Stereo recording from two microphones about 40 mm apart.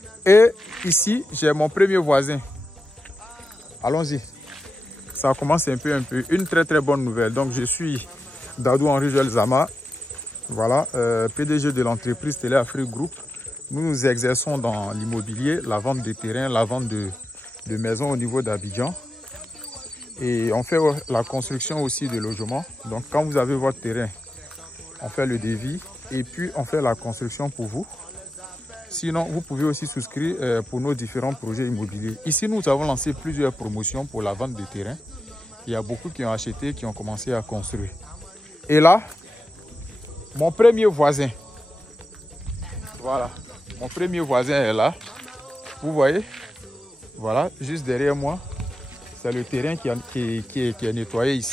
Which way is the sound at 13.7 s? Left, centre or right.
Left.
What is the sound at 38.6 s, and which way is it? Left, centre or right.
Speech, left.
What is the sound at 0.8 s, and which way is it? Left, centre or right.
Speech, left.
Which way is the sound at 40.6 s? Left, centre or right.
Left.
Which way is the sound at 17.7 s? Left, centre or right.
Left.